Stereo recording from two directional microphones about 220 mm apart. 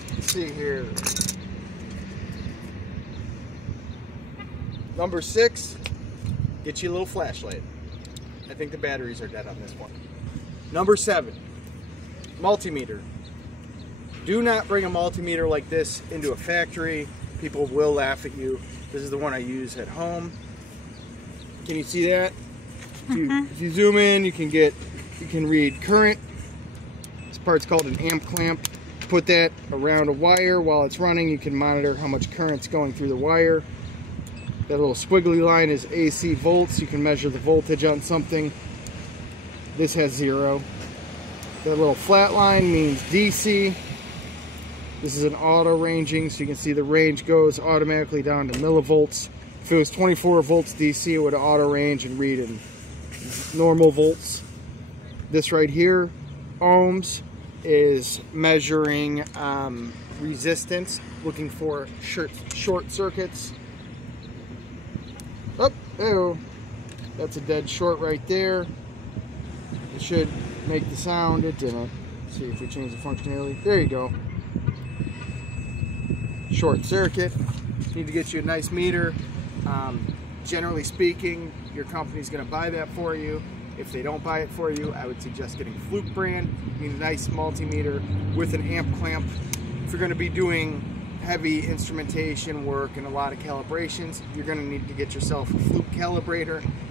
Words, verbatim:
Let's see here. Number six, get you a little flashlight. I think the batteries are dead on this one. Number seven, multimeter. Do not bring a multimeter like this into a factory. People will laugh at you. This is the one I use at home. Can you see that? If you, mm-hmm. if you zoom in, you can get, you can read current. This part's called an amp clamp. Put that around a wire while it's running. You can monitor how much current's going through the wire. That little squiggly line is A C volts. You can measure the voltage on something. This has zero. That little flat line means D C. This is an auto ranging, so you can see the range goes automatically down to millivolts. If it was twenty-four volts D C, it would auto range and read in normal volts. This right here, ohms, is measuring um, resistance, looking for short, short circuits. Oh, ew. That's a dead short right there. It should make the sound. It didn't. Let's see if we change the functionality. There you go. Short circuit. Need to get you a nice meter. Um, generally speaking, your company's going to buy that for you. If they don't buy it for you, I would suggest getting Fluke brand. You need a nice multimeter with an amp clamp. If you're going to be doing heavy instrumentation work and a lot of calibrations, you're going to need to get yourself a Fluke calibrator.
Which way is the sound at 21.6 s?
30° right (ahead or behind).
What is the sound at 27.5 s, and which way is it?
Speech, 40° right (ahead or behind).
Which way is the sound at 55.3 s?
40° right (ahead or behind).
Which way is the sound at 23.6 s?
25° right (ahead or behind).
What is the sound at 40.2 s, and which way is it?
Speech, 35° right (ahead or behind).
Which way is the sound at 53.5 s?
35° right (ahead or behind).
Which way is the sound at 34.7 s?
45° right (ahead or behind).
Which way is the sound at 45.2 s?
40° right (ahead or behind).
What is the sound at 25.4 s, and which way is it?
Speech, 40° right (ahead or behind).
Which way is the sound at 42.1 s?
40° right (ahead or behind).